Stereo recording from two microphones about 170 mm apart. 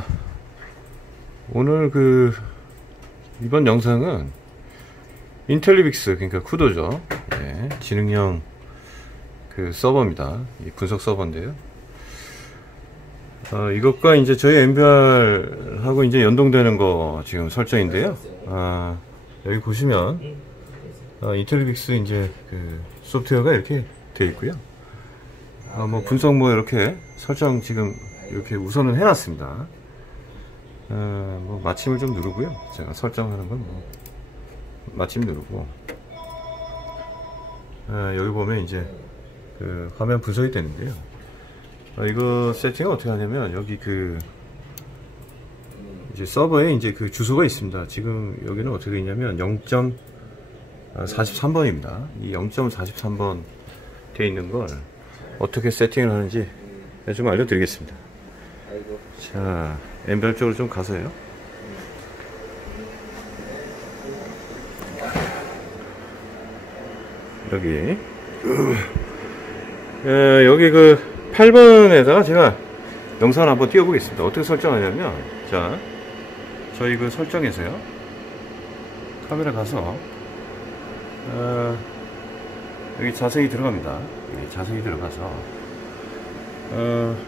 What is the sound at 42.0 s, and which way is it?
Speech, 20° left (ahead or behind).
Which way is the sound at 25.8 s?
15° left (ahead or behind).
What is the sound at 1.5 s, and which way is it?
Speech, 10° right (ahead or behind).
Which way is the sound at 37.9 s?
25° left (ahead or behind).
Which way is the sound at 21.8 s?
25° left (ahead or behind).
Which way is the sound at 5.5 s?
5° right (ahead or behind).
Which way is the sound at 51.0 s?
15° left (ahead or behind).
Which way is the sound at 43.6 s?
20° left (ahead or behind).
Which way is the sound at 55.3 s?
10° right (ahead or behind).